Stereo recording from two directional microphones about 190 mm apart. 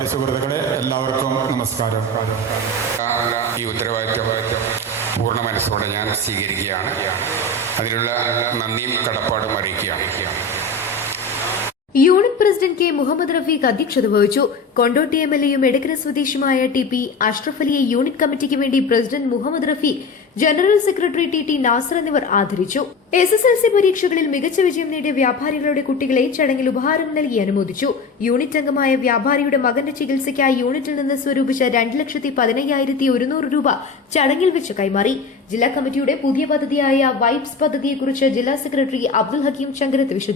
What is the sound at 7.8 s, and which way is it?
Speech, 10° right (ahead or behind).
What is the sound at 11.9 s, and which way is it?
A woman's voice, 45° left (ahead or behind).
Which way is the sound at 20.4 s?
45° left (ahead or behind).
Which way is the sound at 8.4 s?
15° left (ahead or behind).